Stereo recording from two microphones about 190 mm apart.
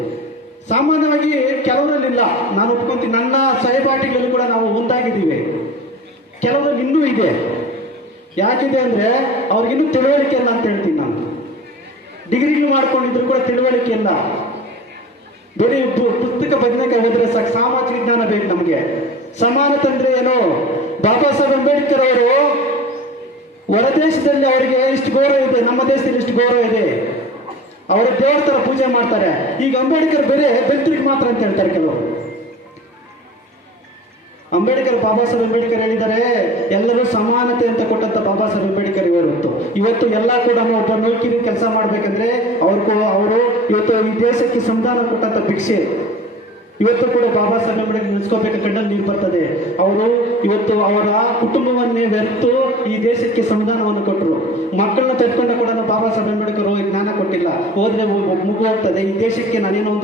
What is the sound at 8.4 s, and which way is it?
A man's voice, 35° left (ahead or behind).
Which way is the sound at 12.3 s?
35° left (ahead or behind).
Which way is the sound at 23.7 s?
35° left (ahead or behind).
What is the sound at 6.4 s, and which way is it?
A man's voice, 35° left (ahead or behind).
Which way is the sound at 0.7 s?
35° left (ahead or behind).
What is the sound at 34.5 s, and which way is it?
A man's voice, 40° left (ahead or behind).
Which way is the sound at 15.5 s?
35° left (ahead or behind).